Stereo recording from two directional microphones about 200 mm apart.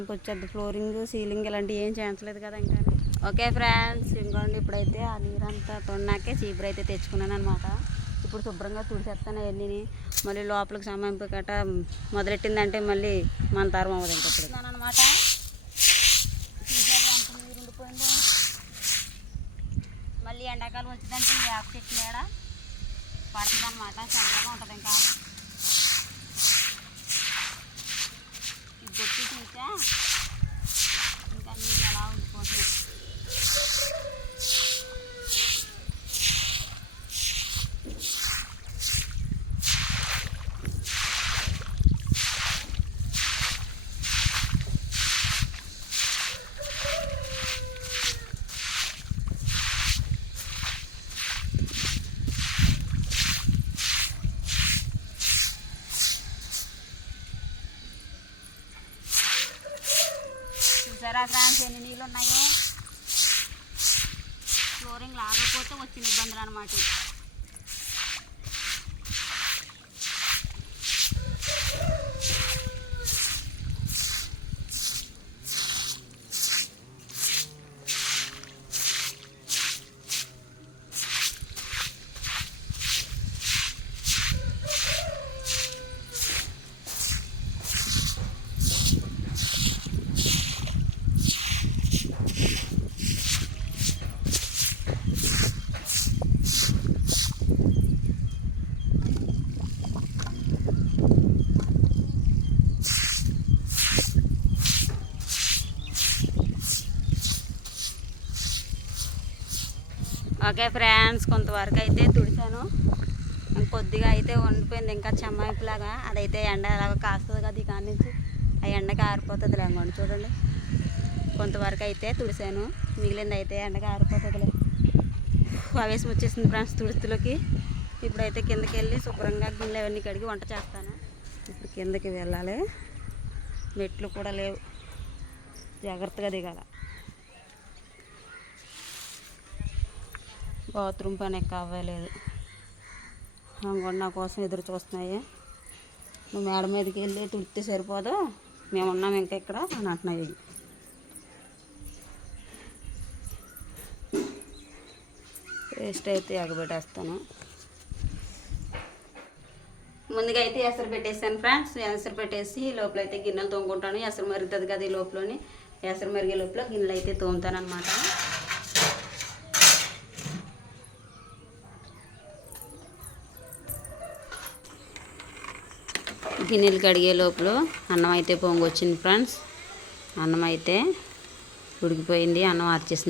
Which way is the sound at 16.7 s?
40° left (ahead or behind).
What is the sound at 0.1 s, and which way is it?
Speech, 5° left (ahead or behind).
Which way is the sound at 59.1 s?
5° left (ahead or behind).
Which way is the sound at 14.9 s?
30° left (ahead or behind).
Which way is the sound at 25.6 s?
20° left (ahead or behind).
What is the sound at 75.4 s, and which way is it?
Squish, 20° right (ahead or behind).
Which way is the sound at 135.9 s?
10° left (ahead or behind).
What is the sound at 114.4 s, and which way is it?
Speech, centre (ahead or behind).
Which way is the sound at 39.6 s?
5° right (ahead or behind).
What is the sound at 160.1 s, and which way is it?
Honk, 5° right (ahead or behind).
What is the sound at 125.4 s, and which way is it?
Speech, 5° left (ahead or behind).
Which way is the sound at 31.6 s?
10° right (ahead or behind).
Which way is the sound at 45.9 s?
5° left (ahead or behind).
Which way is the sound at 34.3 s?
20° right (ahead or behind).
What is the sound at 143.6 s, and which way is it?
Speech, 10° left (ahead or behind).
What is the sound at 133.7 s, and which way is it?
Speech, centre (ahead or behind).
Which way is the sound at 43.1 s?
5° left (ahead or behind).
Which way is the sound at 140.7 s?
Centre (ahead or behind).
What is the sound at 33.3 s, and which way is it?
Squish, 15° right (ahead or behind).